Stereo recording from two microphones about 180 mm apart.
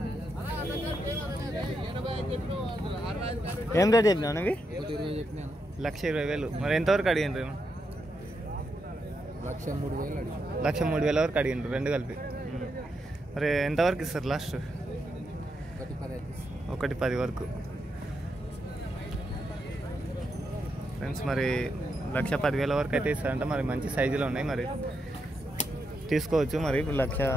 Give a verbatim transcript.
ఏం రేట్ చెప్పినావు అవి? లక్ష ఇరవై వేలు. మరి ఎంతవరకు అడిగినారు? లక్ష మూడు వేలు అడిగి లక్ష మూడు వేల వరకు అడిగినారు రెండు కలిపి. మరి ఎంతవరకు ఇస్తారు లాస్ట్? ఒకటి పది వరకు. ఫ్రెండ్స్ మరి లక్ష పదివేల వరకు అయితే ఇస్తారంట. మరి మంచి సైజులో ఉన్నాయి, మరి తీసుకోవచ్చు. మరి లక్ష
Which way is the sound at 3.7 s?
20° left (ahead or behind).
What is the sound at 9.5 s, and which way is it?
Speech, 50° right (ahead or behind).